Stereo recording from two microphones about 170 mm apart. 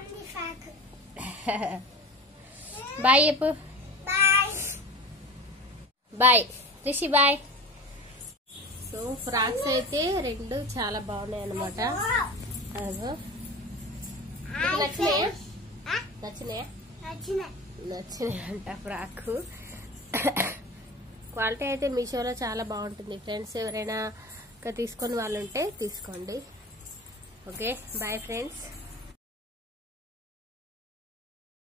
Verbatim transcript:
Bye చెప్పు. Bye Rishi bye. So frocks అయితే రెండు చాలా బాగున్నాయి అన్నమాట. నచ్చినాయా నచ్చినాయా నచ్చినాయి అంట ఫ్రాక్. క్వాలిటీ అయితే మీషోలో చాలా బాగుంటుంది ఫ్రెండ్స్. ఎవరైనా తీసుకొని వాళ్ళు ఉంటే తీసుకోండి. Okay bye friends.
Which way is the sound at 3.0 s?
10° right (ahead or behind).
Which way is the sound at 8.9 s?
20° right (ahead or behind).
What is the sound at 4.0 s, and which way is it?
Child singing, 15° right (ahead or behind).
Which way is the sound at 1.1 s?
10° right (ahead or behind).